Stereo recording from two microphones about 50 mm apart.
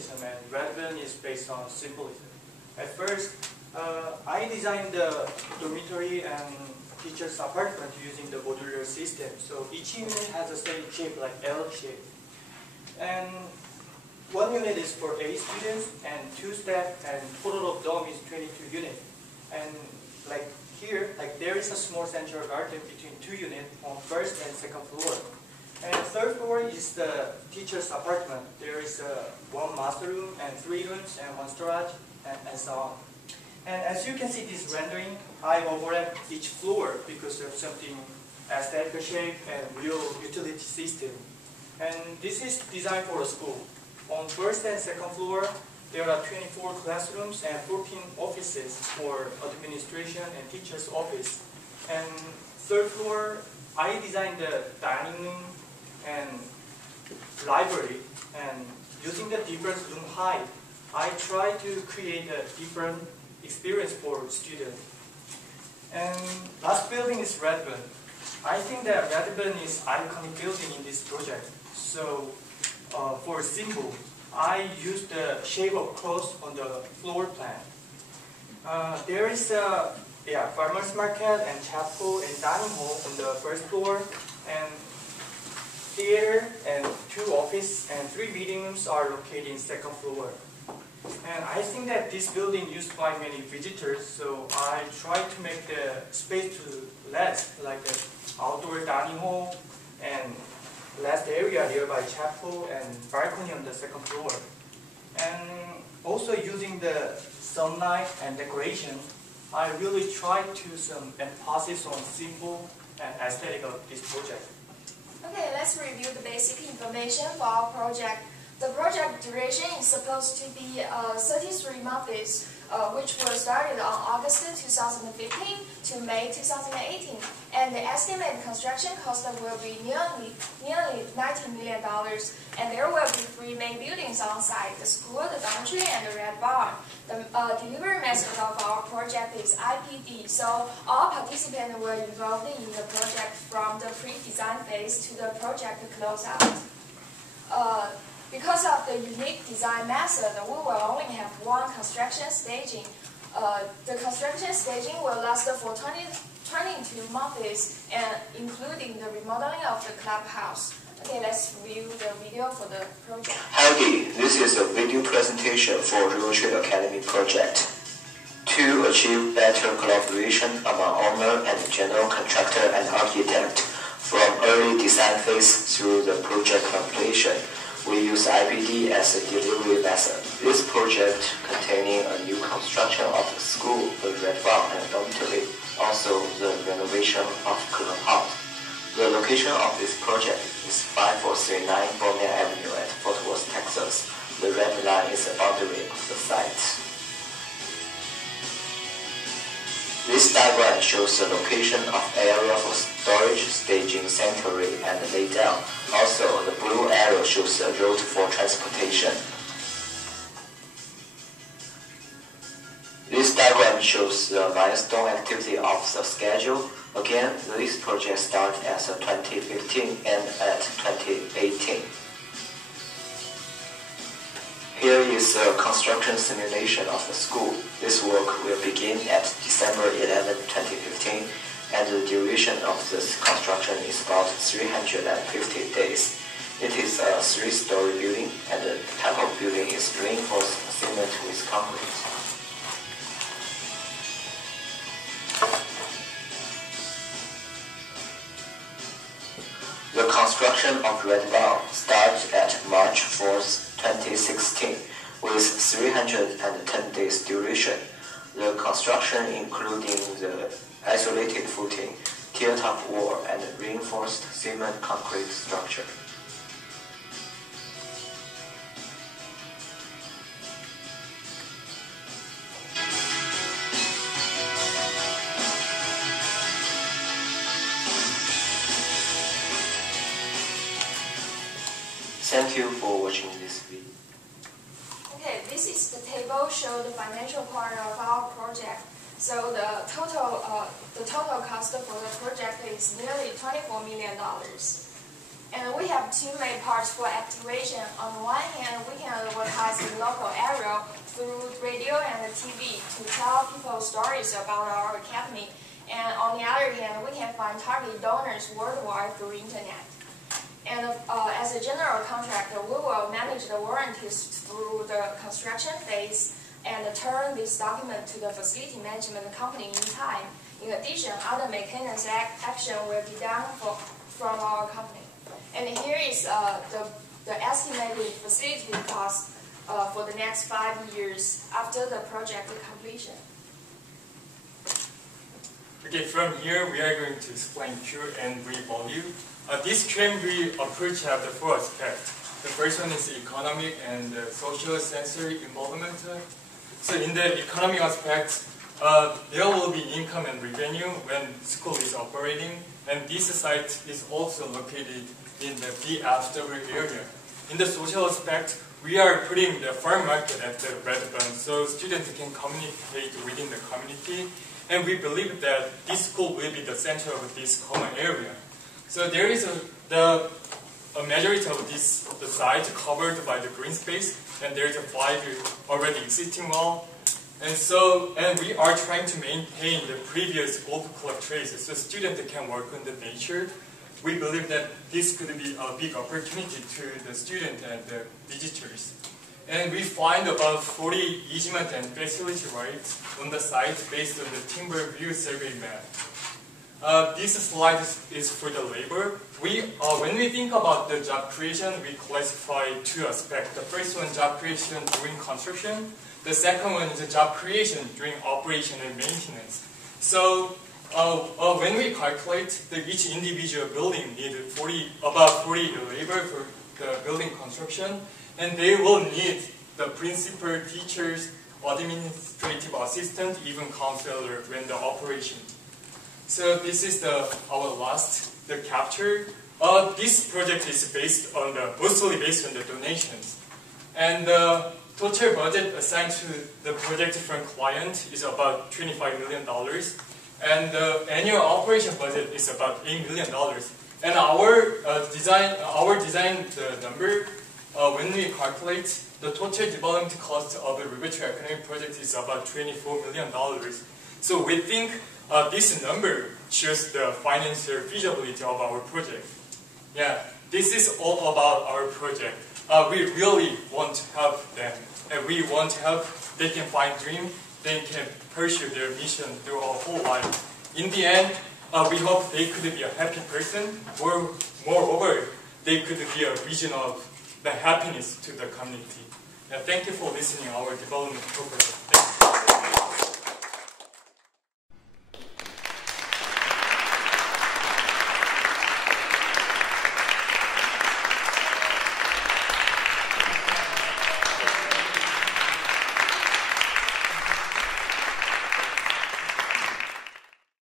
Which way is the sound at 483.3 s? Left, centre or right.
Left.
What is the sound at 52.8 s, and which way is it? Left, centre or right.
Speech, centre.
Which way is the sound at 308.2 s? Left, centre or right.
Centre.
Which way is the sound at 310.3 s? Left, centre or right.
Left.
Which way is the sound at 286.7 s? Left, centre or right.
Centre.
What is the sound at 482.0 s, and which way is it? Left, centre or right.
Clapping, centre.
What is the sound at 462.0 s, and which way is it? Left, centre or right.
Speech, centre.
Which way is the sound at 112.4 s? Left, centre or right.
Left.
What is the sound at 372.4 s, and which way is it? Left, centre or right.
Speech, centre.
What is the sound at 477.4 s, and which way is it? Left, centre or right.
A man's voice, centre.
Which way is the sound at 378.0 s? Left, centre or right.
Centre.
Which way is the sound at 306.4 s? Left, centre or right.
Centre.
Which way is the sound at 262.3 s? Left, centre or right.
Centre.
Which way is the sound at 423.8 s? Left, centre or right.
Centre.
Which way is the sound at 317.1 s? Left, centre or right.
Centre.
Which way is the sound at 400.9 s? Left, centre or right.
Centre.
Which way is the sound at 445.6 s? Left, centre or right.
Centre.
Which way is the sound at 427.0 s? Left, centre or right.
Centre.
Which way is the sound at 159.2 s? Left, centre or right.
Centre.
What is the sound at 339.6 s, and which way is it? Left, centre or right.
Speech, centre.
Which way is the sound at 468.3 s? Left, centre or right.
Centre.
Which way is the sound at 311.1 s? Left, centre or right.
Centre.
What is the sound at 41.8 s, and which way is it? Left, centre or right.
Speech, centre.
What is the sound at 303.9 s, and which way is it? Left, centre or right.
A woman's voice, centre.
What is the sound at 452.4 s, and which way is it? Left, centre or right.
A man's voice, centre.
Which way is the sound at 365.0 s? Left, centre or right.
Centre.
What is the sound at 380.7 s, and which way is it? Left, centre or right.
Speech, centre.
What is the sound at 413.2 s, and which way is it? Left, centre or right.
A man's voice, centre.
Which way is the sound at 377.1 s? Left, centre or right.
Left.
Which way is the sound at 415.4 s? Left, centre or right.
Centre.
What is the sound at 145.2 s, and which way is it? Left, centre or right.
A woman's voice, centre.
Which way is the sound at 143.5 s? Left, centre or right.
Centre.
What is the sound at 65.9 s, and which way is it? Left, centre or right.
A man's voice, centre.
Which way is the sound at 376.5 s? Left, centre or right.
Left.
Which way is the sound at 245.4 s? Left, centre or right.
Left.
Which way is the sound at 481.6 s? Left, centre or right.
Right.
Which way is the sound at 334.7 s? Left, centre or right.
Left.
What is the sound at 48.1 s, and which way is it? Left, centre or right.
A man's voice, centre.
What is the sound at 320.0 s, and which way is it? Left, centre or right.
A woman's voice, centre.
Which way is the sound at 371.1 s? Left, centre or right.
Centre.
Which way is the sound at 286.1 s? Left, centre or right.
Centre.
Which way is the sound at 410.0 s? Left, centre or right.
Centre.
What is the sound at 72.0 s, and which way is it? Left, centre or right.
Speech, centre.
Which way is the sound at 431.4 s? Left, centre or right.
Centre.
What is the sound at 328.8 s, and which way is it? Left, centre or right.
A woman's voice, centre.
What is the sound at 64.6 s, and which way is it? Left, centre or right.
Speech, centre.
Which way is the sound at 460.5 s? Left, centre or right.
Centre.